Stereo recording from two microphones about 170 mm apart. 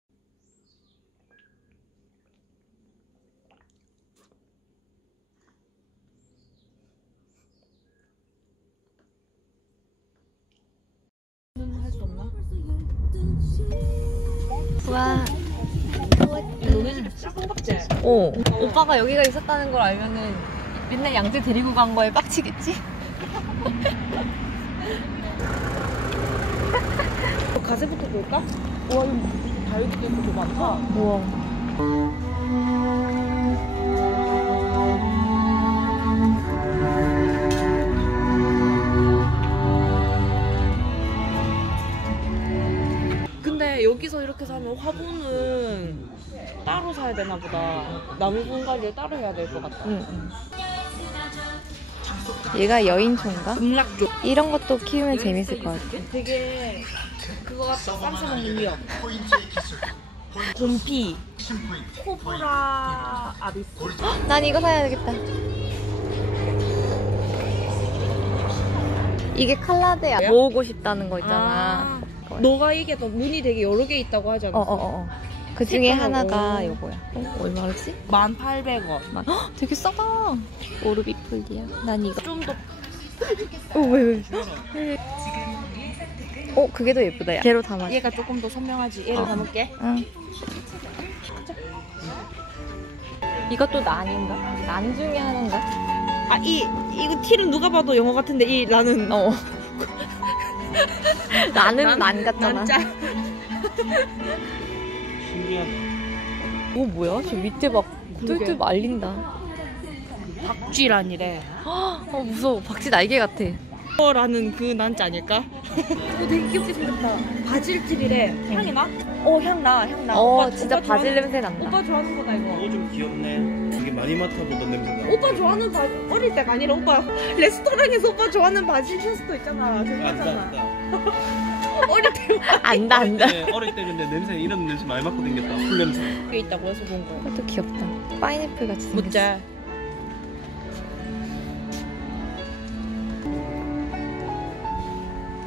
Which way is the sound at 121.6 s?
60° left (ahead or behind).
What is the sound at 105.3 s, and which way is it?
Music, 45° left (ahead or behind).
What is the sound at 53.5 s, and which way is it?
A woman's voice, 45° left (ahead or behind).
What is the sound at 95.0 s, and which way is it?
Speech, 40° right (ahead or behind).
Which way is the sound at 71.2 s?
50° left (ahead or behind).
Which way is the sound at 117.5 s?
60° left (ahead or behind).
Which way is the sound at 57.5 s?
50° left (ahead or behind).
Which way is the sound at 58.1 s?
30° left (ahead or behind).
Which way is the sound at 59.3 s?
5° left (ahead or behind).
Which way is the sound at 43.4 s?
65° right (ahead or behind).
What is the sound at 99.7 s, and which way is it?
Music, 50° left (ahead or behind).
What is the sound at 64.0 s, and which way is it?
Speech, 5° right (ahead or behind).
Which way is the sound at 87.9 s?
50° right (ahead or behind).